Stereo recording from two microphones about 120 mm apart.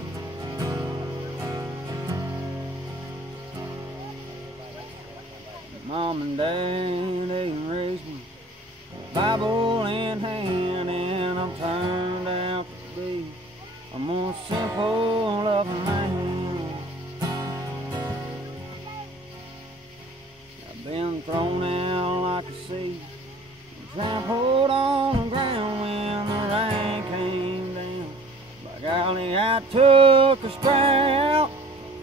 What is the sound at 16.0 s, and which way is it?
Music, 45° right (ahead or behind).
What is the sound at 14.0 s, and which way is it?
Music, 50° right (ahead or behind).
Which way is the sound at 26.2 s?
45° right (ahead or behind).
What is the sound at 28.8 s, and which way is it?
Music, 50° right (ahead or behind).